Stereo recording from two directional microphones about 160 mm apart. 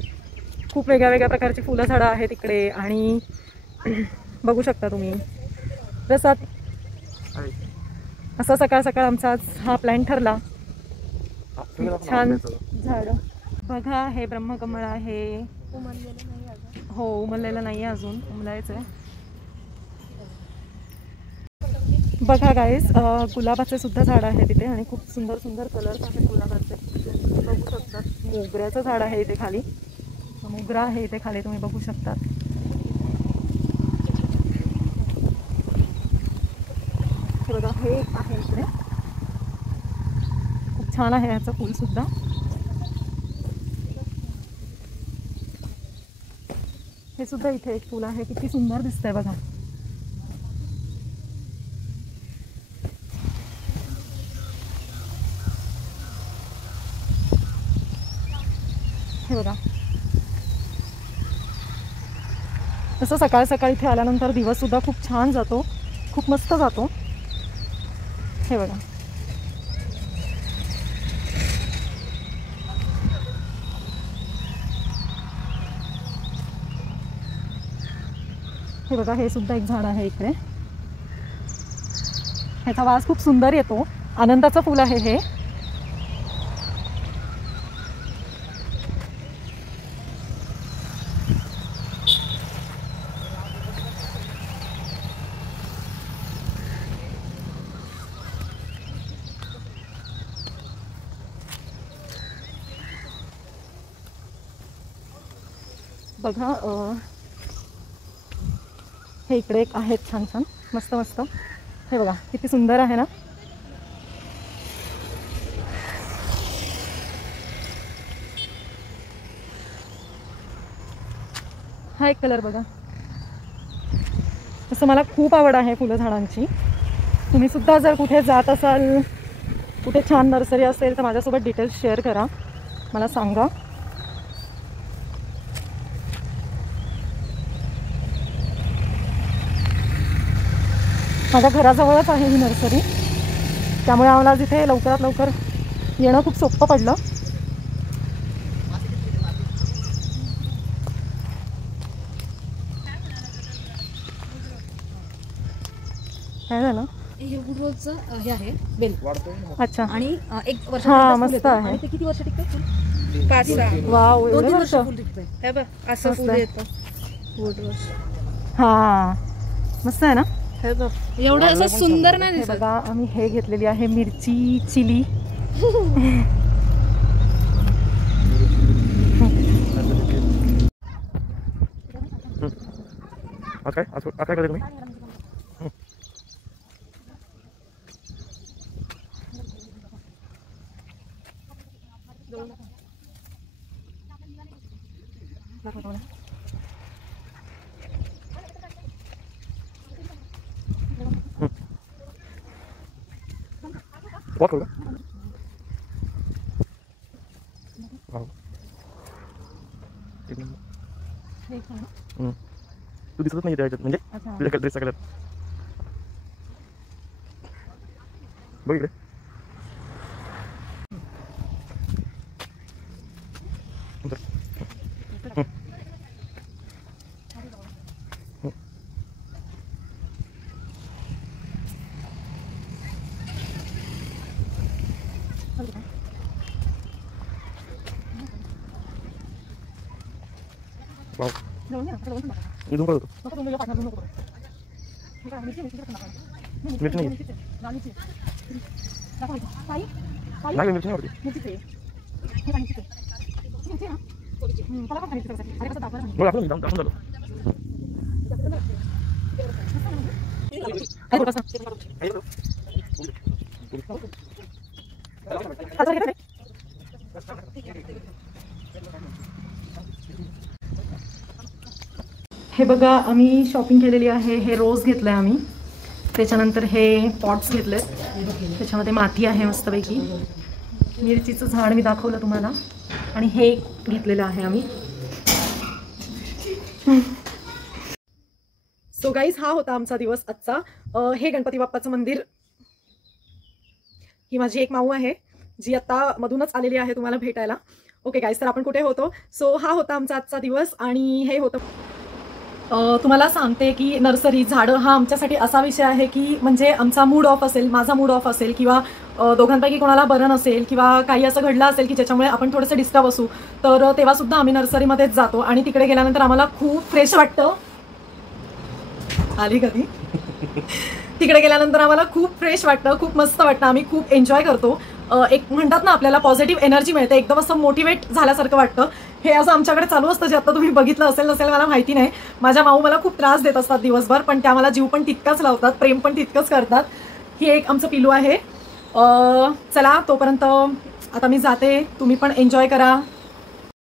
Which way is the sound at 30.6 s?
15° left (ahead or behind).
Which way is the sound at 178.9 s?
90° left.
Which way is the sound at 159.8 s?
15° right (ahead or behind).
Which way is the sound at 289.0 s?
5° right (ahead or behind).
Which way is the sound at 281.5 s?
10° left (ahead or behind).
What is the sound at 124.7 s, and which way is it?
Speech, 5° right (ahead or behind).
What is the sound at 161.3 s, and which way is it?
Speech, 25° left (ahead or behind).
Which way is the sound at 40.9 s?
5° left (ahead or behind).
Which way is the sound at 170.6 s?
25° right (ahead or behind).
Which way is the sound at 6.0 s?
25° right (ahead or behind).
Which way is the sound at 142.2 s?
75° left (ahead or behind).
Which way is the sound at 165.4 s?
90° right.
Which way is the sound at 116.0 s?
20° right (ahead or behind).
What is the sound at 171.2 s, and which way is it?
A woman's voice, 45° right (ahead or behind).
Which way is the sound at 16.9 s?
10° left (ahead or behind).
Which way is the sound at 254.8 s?
10° left (ahead or behind).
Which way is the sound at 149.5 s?
80° left.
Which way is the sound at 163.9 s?
30° left (ahead or behind).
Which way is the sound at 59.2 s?
10° left (ahead or behind).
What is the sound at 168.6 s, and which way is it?
Speech, 5° left (ahead or behind).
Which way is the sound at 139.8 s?
70° left (ahead or behind).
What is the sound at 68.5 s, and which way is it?
Speech, 5° left (ahead or behind).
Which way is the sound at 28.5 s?
15° left (ahead or behind).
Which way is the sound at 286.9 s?
10° right (ahead or behind).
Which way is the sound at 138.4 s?
45° left (ahead or behind).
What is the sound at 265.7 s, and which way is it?
Speech, 5° left (ahead or behind).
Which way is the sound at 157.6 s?
75° right (ahead or behind).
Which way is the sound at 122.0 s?
45° left (ahead or behind).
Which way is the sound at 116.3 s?
40° right (ahead or behind).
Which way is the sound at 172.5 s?
10° left (ahead or behind).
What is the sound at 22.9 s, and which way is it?
Speech, 5° left (ahead or behind).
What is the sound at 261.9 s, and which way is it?
Speech, 70° left (ahead or behind).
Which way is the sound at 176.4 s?
70° left (ahead or behind).